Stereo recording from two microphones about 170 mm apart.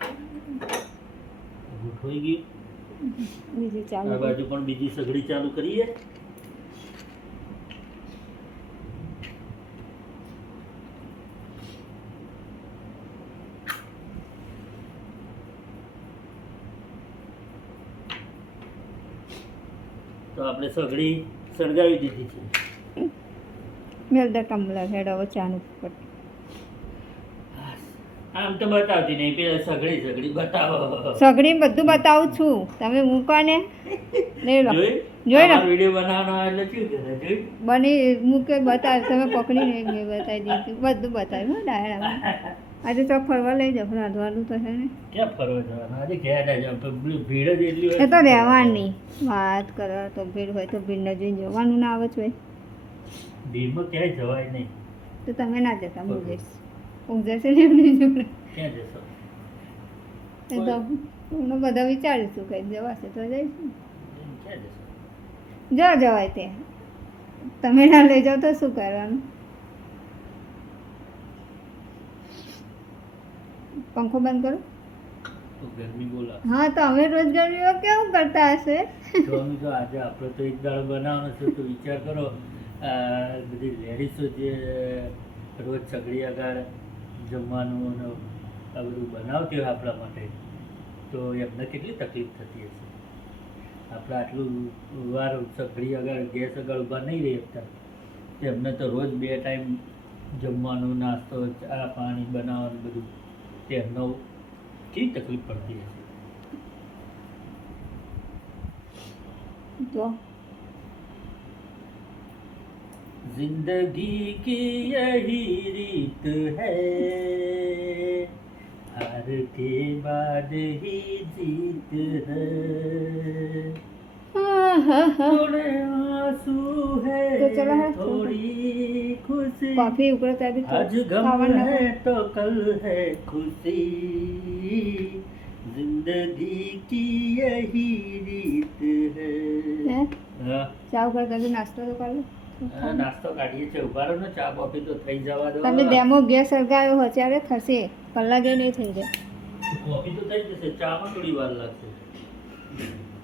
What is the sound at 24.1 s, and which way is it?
A woman's voice, 15° right (ahead or behind).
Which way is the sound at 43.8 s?
5° right (ahead or behind).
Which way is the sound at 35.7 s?
20° right (ahead or behind).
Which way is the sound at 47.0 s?
25° right (ahead or behind).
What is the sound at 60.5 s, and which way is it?
A woman's voice, 5° right (ahead or behind).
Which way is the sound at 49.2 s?
Centre (ahead or behind).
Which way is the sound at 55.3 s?
Centre (ahead or behind).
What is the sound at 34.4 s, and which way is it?
A woman's voice, centre (ahead or behind).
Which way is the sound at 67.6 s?
15° right (ahead or behind).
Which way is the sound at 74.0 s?
20° right (ahead or behind).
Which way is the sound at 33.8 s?
20° right (ahead or behind).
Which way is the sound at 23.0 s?
5° right (ahead or behind).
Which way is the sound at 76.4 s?
20° right (ahead or behind).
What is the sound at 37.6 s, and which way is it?
A woman's voice, centre (ahead or behind).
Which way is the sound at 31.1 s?
5° right (ahead or behind).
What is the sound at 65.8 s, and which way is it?
A woman's voice, 15° right (ahead or behind).